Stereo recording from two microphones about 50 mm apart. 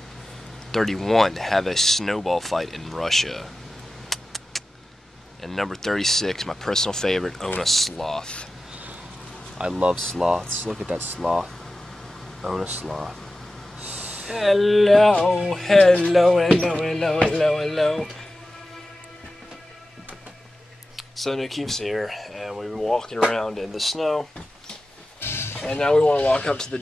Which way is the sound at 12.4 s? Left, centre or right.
Centre.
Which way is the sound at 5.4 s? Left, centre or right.
Centre.